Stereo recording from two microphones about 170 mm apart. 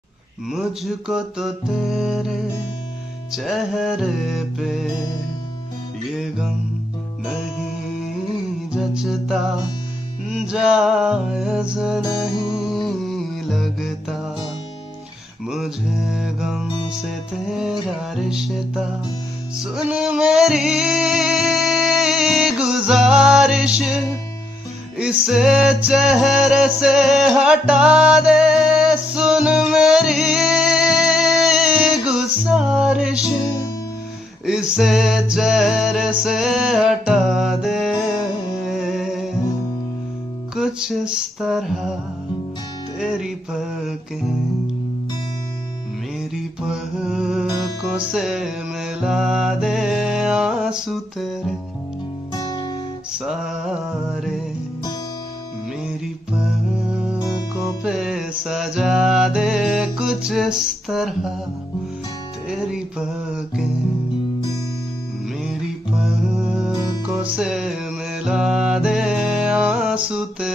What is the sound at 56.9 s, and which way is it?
Music, 5° right (ahead or behind).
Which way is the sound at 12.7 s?
Centre (ahead or behind).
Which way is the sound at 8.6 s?
5° right (ahead or behind).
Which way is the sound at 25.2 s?
5° right (ahead or behind).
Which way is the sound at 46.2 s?
5° right (ahead or behind).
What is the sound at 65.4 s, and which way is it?
Music, 5° right (ahead or behind).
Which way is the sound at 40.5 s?
5° right (ahead or behind).